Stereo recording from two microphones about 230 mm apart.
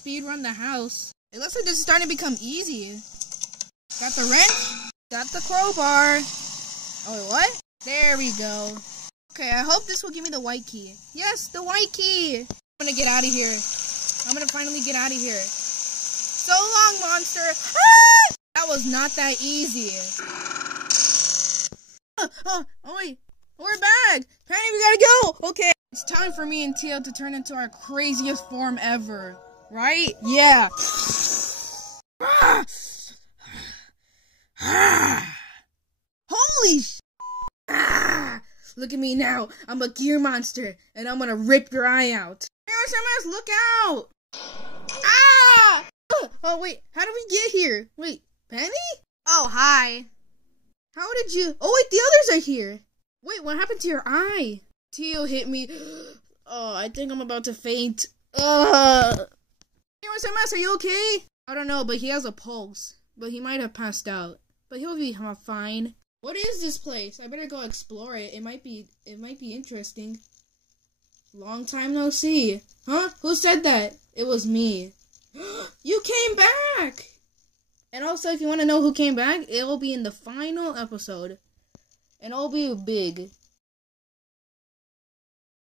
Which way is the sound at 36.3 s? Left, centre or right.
Centre.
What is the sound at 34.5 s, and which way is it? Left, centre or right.
Groan, right.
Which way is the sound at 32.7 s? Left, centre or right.
Right.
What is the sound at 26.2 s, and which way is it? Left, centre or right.
Speech, centre.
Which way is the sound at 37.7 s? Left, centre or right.
Centre.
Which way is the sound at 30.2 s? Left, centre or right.
Centre.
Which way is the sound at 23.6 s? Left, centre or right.
Centre.